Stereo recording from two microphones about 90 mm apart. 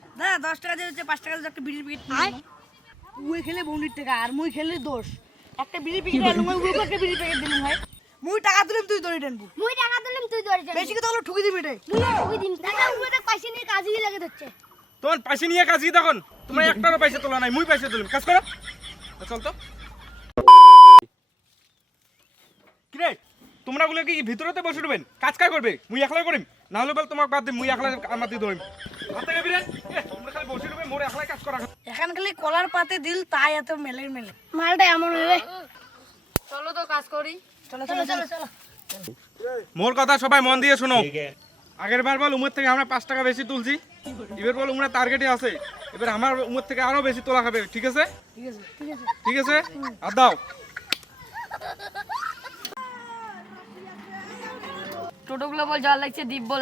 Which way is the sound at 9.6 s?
15° right (ahead or behind).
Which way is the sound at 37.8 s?
5° right (ahead or behind).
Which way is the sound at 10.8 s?
5° left (ahead or behind).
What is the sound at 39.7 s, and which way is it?
Speech, centre (ahead or behind).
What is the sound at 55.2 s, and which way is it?
Speech, 15° right (ahead or behind).